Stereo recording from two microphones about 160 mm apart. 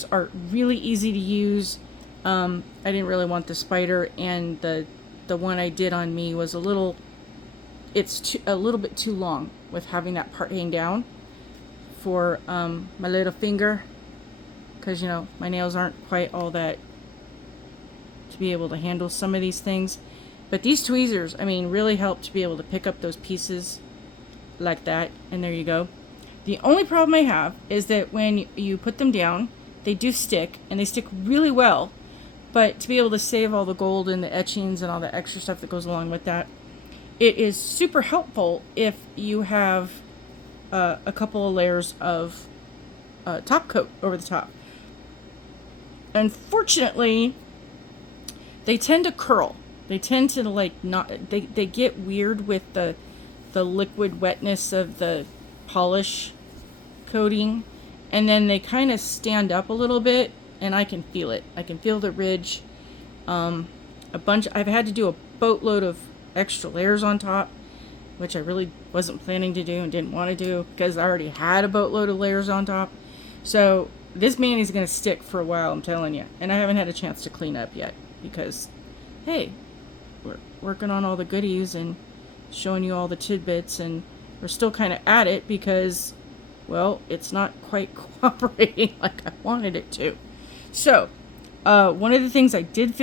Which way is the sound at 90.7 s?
55° left (ahead or behind).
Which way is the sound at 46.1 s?
45° left (ahead or behind).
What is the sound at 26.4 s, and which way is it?
Speech, 50° left (ahead or behind).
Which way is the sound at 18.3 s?
35° left (ahead or behind).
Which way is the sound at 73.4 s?
50° left (ahead or behind).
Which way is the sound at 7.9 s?
30° left (ahead or behind).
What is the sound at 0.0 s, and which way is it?
Speech, 45° left (ahead or behind).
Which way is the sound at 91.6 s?
45° left (ahead or behind).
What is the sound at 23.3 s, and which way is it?
Speech, 40° left (ahead or behind).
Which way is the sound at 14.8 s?
25° left (ahead or behind).